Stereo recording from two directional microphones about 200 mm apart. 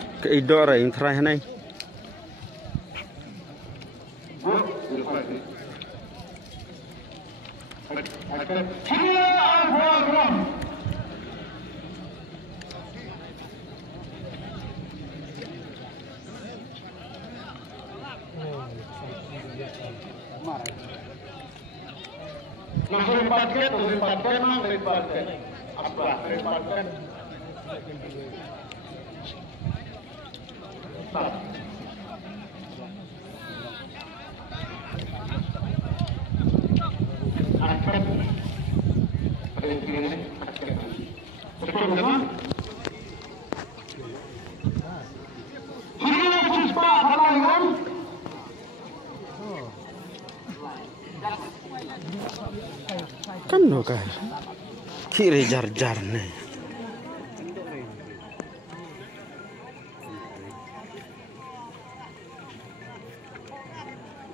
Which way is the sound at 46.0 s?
35° left (ahead or behind).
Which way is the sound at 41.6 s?
40° left (ahead or behind).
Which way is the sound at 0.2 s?
10° right (ahead or behind).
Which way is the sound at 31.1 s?
30° left (ahead or behind).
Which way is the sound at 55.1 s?
10° right (ahead or behind).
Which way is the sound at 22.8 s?
40° left (ahead or behind).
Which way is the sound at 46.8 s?
35° left (ahead or behind).